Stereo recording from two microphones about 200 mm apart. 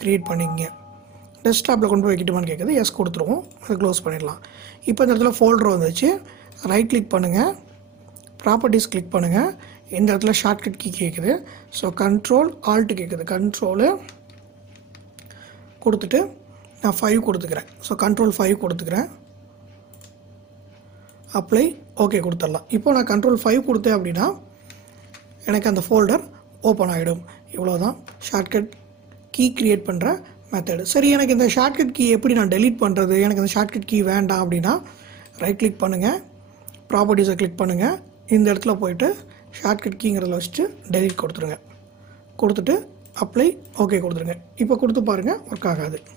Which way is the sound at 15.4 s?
45° right (ahead or behind).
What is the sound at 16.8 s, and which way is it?
Speech, 55° right (ahead or behind).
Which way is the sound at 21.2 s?
55° right (ahead or behind).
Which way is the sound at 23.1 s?
45° right (ahead or behind).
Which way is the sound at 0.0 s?
50° right (ahead or behind).